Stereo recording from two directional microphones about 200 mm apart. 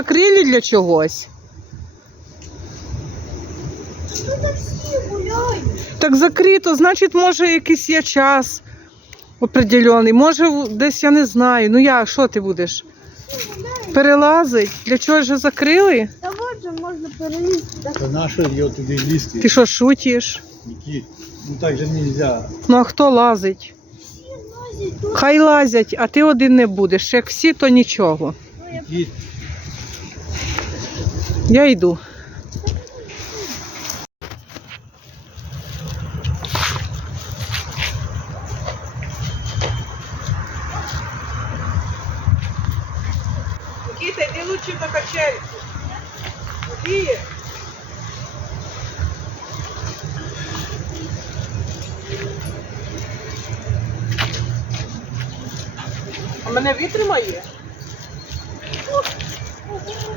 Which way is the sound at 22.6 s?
15° right (ahead or behind).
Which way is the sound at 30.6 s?
25° right (ahead or behind).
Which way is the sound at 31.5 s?
10° right (ahead or behind).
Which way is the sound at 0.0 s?
20° right (ahead or behind).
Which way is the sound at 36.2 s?
Centre (ahead or behind).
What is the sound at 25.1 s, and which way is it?
Speech, 10° right (ahead or behind).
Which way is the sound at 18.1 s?
75° left (ahead or behind).